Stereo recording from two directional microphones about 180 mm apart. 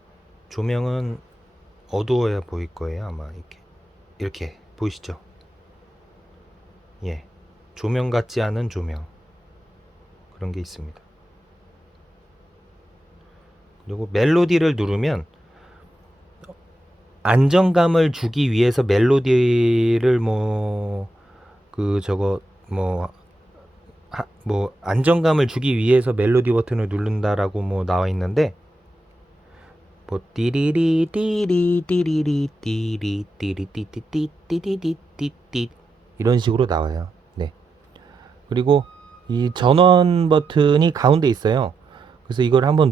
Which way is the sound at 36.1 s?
20° right (ahead or behind).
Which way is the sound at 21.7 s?
5° right (ahead or behind).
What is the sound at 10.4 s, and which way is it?
Speech, centre (ahead or behind).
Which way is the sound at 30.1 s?
5° right (ahead or behind).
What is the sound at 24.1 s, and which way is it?
Speech, centre (ahead or behind).